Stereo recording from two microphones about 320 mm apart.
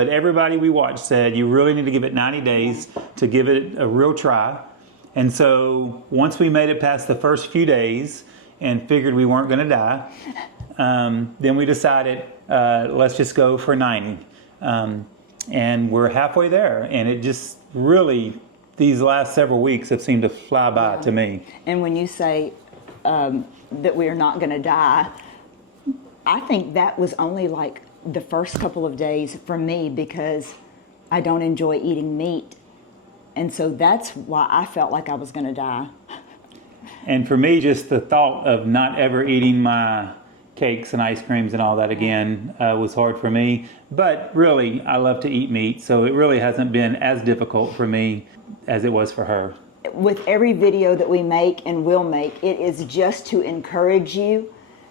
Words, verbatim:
But everybody we watched said you really need to give it ninety days to give it a real try. And so once we made it past the first few days and figured we weren't going to die, um, then we decided uh, let's just go for ninety. Um, and we're halfway there, and it just really, these last several weeks have seemed to fly by yeah. to me. And when you say um, that we're not going to die, I think that was only like the first couple of days for me, because I don't enjoy eating meat. And so that's why I felt like I was going to die. And for me, just the thought of not ever eating my cakes and ice creams and all that again uh, was hard for me. But really, I love to eat meat, so it really hasn't been as difficult for me as it was for her. With every video that we make and will make, it is just to encourage you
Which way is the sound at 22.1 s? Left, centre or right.
Left.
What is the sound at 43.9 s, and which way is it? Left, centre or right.
A man's voice, right.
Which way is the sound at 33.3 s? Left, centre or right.
Left.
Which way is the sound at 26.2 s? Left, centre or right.
Left.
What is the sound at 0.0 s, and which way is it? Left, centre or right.
A man's voice, right.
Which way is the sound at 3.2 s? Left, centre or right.
Right.